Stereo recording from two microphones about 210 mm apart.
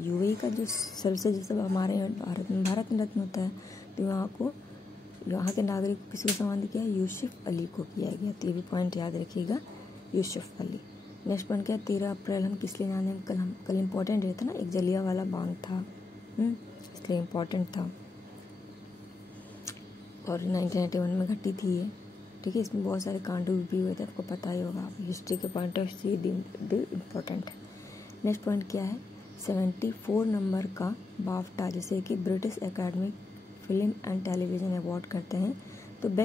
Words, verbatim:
UAE का जो सबसे जैसे हमारे भारत में भारत रत्न होता है, तो यहाँ को यहाँ के नागरिक को किसी को सम्मानित किया, यूसुफ अली को किया गया। तो ये भी पॉइंट याद रखिएगा, यूसुफ अली। नेक्स्ट पॉइंट क्या है, तेरह अप्रैल हम किस लिए जाने हैं, कल हम कल इम्पोर्टेंट डे था ना, एक जलियांवाला बाग था, इसलिए इम्पोर्टेंट था और नाइनटीन नाइन्टी वन में घटी थी ये। ठीक है, इसमें बहुत सारे कांड भी हुए थे, आपको पता ही होगा, हिस्ट्री के पॉइंट ऑफ व्यू से भी इम्पोर्टेंट है। नेक्स्ट पॉइंट क्या है, सेवेंटी फोर नंबर का बाफ्टा, जैसे कि British academy film and television award करते हैं, तो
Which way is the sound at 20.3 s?
15° left (ahead or behind).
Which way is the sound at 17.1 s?
20° left (ahead or behind).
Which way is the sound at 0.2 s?
15° left (ahead or behind).